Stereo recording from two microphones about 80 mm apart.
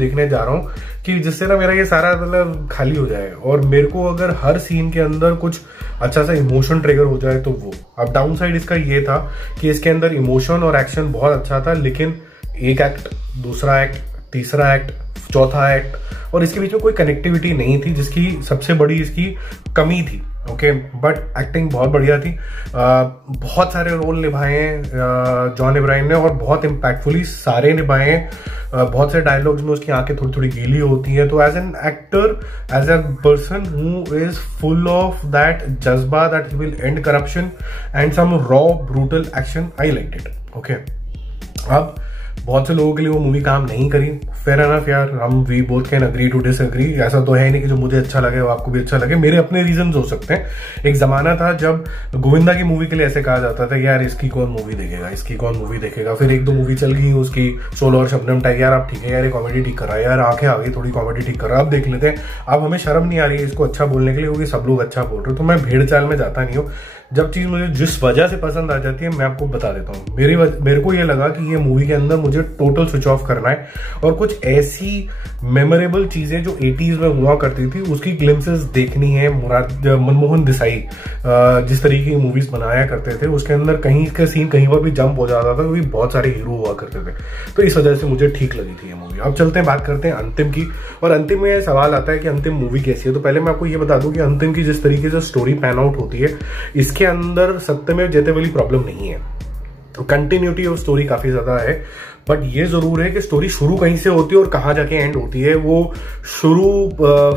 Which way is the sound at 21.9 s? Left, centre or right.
Centre.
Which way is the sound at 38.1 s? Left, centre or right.
Centre.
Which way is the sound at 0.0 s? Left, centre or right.
Right.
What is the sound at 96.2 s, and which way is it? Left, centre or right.
Speech, centre.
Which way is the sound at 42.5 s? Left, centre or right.
Right.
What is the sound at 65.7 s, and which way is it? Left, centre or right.
Speech, right.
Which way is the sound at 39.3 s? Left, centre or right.
Right.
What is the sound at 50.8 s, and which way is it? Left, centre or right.
Speech, right.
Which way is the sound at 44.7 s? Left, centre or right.
Right.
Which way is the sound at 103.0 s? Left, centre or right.
Right.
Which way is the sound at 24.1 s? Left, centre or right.
Right.